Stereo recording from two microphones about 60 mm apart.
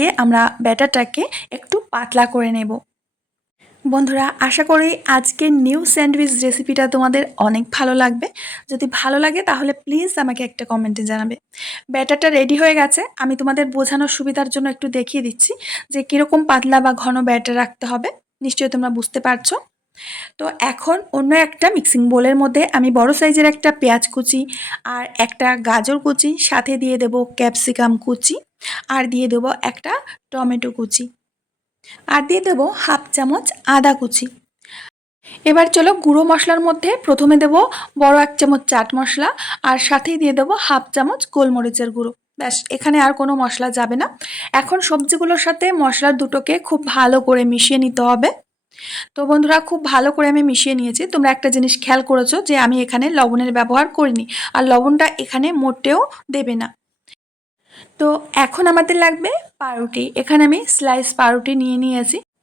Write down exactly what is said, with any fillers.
আমরা ব্যাটারটাকে একটু পাতলা করে নেব। বন্ধুরা, আশা করি আজকের নিউ স্যান্ডউইচ রেসিপিটা তোমাদের অনেক ভালো লাগবে। যদি ভালো লাগে তাহলে প্লিজ আমাকে একটা কমেন্টে জানাবে। ব্যাটারটা রেডি হয়ে গেছে। আমি তোমাদের বোঝানোর সুবিধার জন্য একটু দেখিয়ে দিচ্ছি যে কীরকম পাতলা বা ঘন ব্যাটার রাখতে হবে। নিশ্চয়ই তোমরা বুঝতে পারছো। তো এখন অন্য একটা মিক্সিং বোলের মধ্যে আমি বড় সাইজের একটা পেঁয়াজ কুচি আর একটা গাজর কুচি, সাথে দিয়ে দেব ক্যাপসিকাম কুচি, আর দিয়ে দেব একটা টমেটো কুচি, আর দিয়ে দেব হাফ চামচ আদা কুচি। এবার চলো গুঁড়ো মশলার মধ্যে প্রথমে দেব বড় এক চামচ চাট মশলা, আর সাথেই দিয়ে দেব হাফ চামচ গোলমরিচের গুঁড়ো। ব্যাস, এখানে আর কোনো মশলা যাবে না। এখন সবজিগুলোর সাথে মশলার দুটোকে খুব ভালো করে মিশিয়ে নিতে হবে। তো বন্ধুরা, খুব ভালো করে আমি মিশিয়ে নিয়েছি। তোমরা একটা জিনিস খেয়াল করেছো যে আমি এখানে লবণের ব্যবহার করিনি, আর লবণটা এখানে মোটেও দেবে না। তো এখন আমাদের লাগবে পাউরুটি। এখানে আমি স্লাইস পাউরুটি নিয়ে নিয়েছি।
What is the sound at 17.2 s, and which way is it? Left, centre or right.
Speech, centre.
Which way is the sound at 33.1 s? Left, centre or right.
Right.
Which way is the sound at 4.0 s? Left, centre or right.
Right.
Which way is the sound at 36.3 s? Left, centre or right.
Right.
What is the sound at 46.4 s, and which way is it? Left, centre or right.
A woman's voice, right.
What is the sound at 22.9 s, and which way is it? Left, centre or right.
Speech, right.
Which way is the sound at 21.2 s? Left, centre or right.
Right.